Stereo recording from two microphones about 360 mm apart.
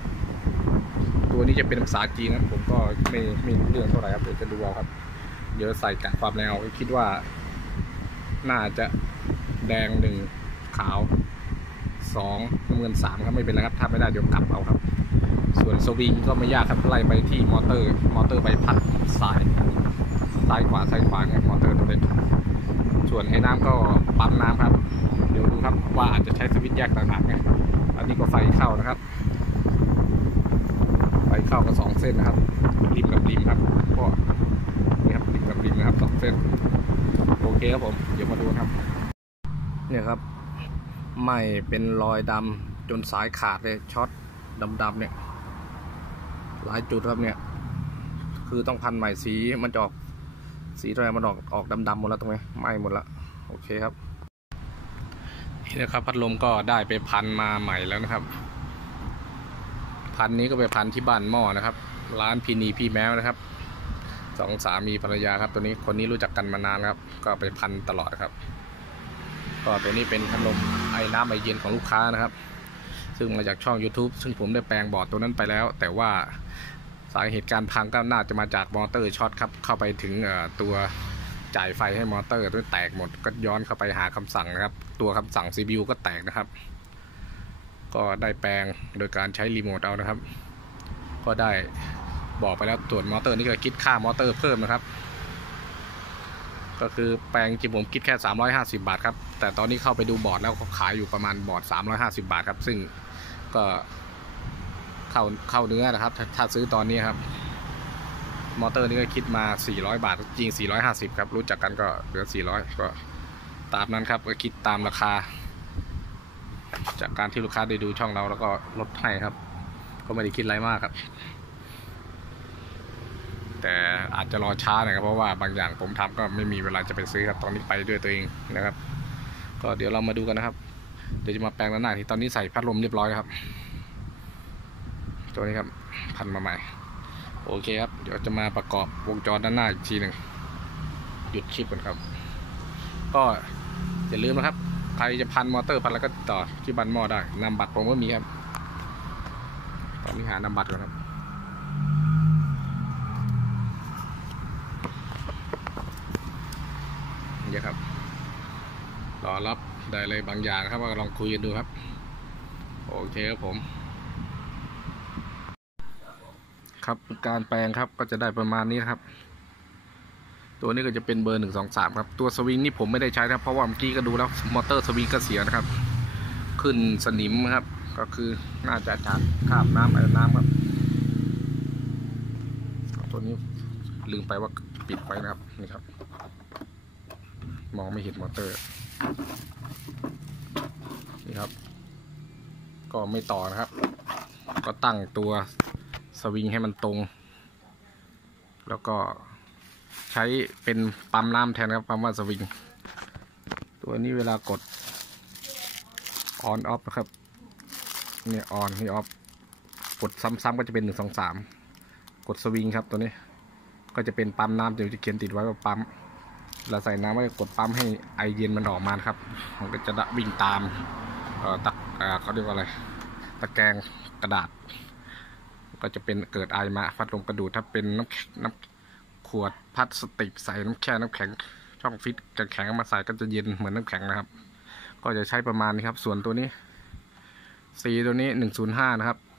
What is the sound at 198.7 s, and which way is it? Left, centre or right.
Speech, centre.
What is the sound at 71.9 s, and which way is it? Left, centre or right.
Speech, right.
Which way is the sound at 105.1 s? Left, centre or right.
Right.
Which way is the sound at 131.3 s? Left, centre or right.
Centre.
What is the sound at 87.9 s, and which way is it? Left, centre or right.
Speech, right.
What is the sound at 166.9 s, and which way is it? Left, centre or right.
Speech, centre.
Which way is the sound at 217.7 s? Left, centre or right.
Centre.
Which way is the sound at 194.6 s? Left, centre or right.
Centre.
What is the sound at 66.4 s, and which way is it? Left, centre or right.
Speech, right.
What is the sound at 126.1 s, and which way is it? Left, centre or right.
Speech, right.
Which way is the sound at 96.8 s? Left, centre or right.
Right.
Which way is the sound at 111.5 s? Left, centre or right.
Right.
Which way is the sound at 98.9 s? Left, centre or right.
Right.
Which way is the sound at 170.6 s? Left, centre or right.
Centre.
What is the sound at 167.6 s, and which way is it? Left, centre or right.
A man's voice, centre.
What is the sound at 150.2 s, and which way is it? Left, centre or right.
Speech, right.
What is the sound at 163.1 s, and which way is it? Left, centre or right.
Speech, centre.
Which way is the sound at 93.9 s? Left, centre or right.
Right.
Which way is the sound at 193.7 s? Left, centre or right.
Left.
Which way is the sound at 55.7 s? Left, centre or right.
Centre.